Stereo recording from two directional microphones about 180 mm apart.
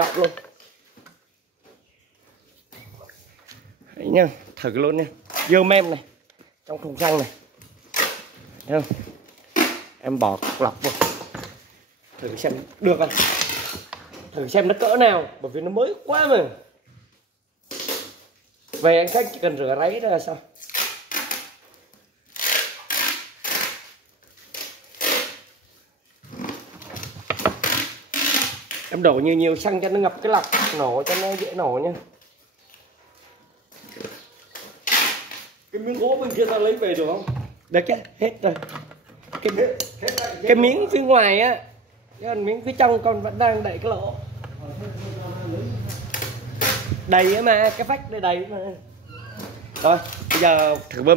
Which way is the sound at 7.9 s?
50° left (ahead or behind).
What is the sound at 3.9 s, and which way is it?
Speech, 55° right (ahead or behind).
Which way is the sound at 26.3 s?
50° left (ahead or behind).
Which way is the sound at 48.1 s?
30° right (ahead or behind).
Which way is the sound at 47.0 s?
45° right (ahead or behind).